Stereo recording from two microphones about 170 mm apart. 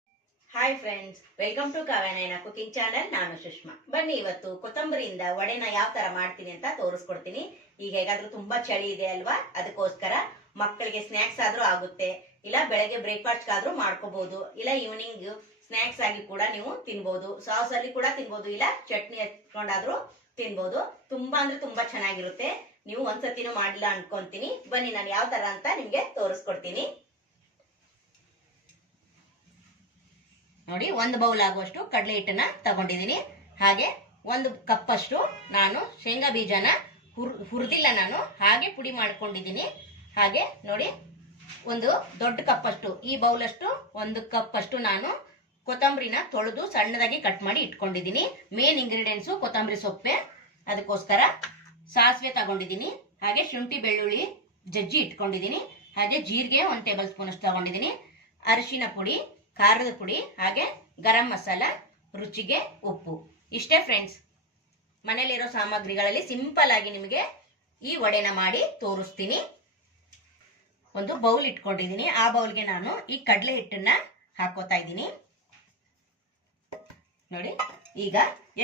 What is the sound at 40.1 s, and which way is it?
A woman's voice, 65° left (ahead or behind).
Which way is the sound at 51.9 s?
70° left (ahead or behind).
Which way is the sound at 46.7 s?
65° left (ahead or behind).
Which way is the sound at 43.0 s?
65° left (ahead or behind).